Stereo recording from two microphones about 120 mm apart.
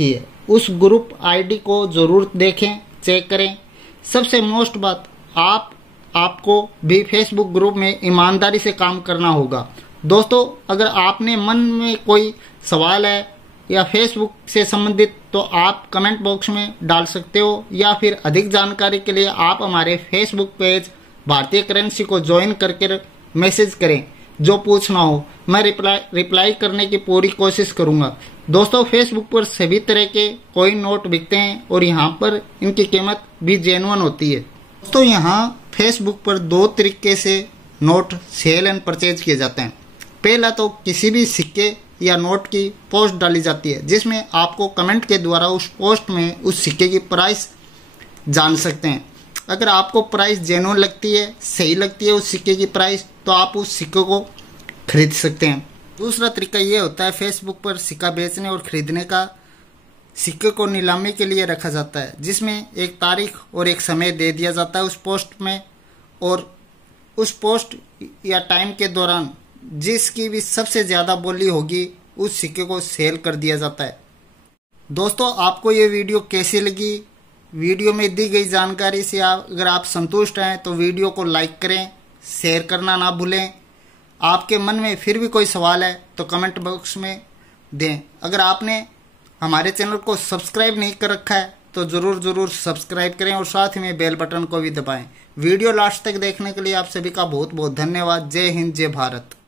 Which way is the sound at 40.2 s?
30° left (ahead or behind).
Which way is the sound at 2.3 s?
45° left (ahead or behind).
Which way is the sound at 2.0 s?
25° left (ahead or behind).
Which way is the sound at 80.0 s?
20° left (ahead or behind).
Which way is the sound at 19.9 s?
45° left (ahead or behind).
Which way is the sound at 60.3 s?
20° left (ahead or behind).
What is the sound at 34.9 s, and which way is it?
Speech, 25° left (ahead or behind).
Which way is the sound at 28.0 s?
45° left (ahead or behind).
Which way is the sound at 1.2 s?
40° left (ahead or behind).